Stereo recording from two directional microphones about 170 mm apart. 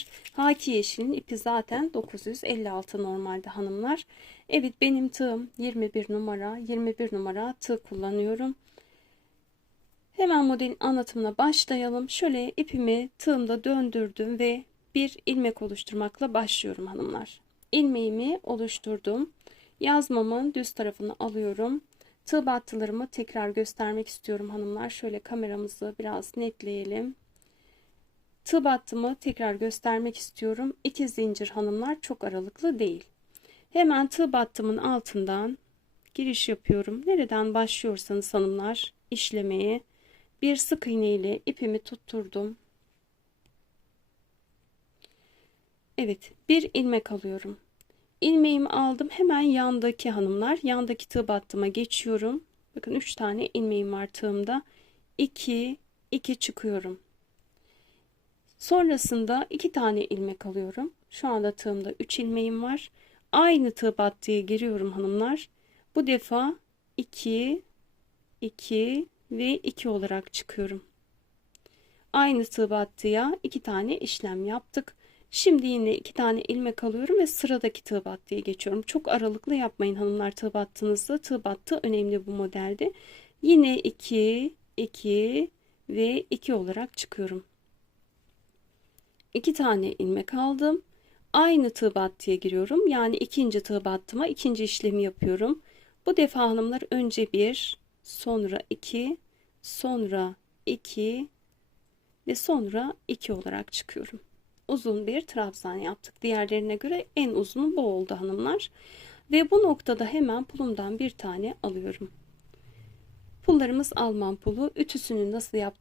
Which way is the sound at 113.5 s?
40° left (ahead or behind).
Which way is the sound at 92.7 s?
35° left (ahead or behind).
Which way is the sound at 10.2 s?
30° left (ahead or behind).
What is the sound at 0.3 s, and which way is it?
Speech, 30° left (ahead or behind).